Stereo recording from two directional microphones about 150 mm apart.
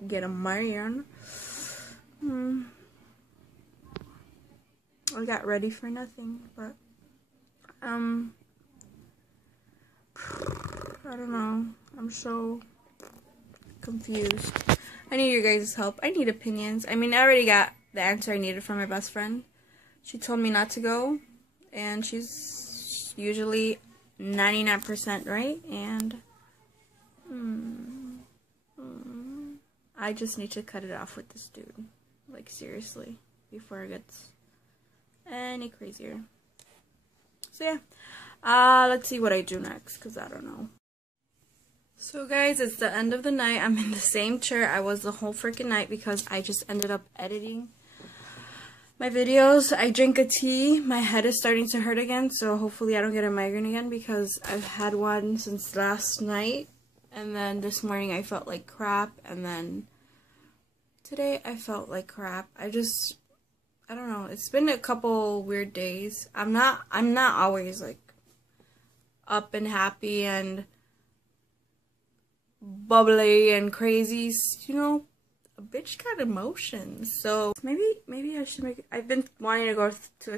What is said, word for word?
get a man. Hmm. I got ready for nothing, but um, I don't know. I'm so confused. I need your guys' help. I need opinions. I mean, I already got the answer I needed from my best friend. She told me not to go, and she's usually ninety-nine percent right, and hmm, hmm, I just need to cut it off with this dude. Like, seriously, before it gets any crazier. So yeah, uh, let's see what I do next, because I don't know. So guys, it's the end of the night. I'm in the same chair I was the whole freaking night because I just ended up editing my videos. I drink a tea. My head is starting to hurt again, so hopefully I don't get a migraine again because I've had one since last night. And then this morning I felt like crap, and then today I felt like crap. I just, I don't know. It's been a couple weird days. I'm not, I'm not always like up and happy and bubbly and crazy, you know. A bitch got emotions, so maybe maybe I should make it. I've been wanting to go to a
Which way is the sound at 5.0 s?
20° left (ahead or behind).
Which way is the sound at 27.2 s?
10° left (ahead or behind).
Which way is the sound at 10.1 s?
15° left (ahead or behind).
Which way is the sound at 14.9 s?
10° left (ahead or behind).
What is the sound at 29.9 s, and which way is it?
Speech, 10° left (ahead or behind).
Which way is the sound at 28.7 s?
10° left (ahead or behind).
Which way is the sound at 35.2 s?
10° left (ahead or behind).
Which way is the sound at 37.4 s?
15° left (ahead or behind).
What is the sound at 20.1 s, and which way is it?
Speech, 15° left (ahead or behind).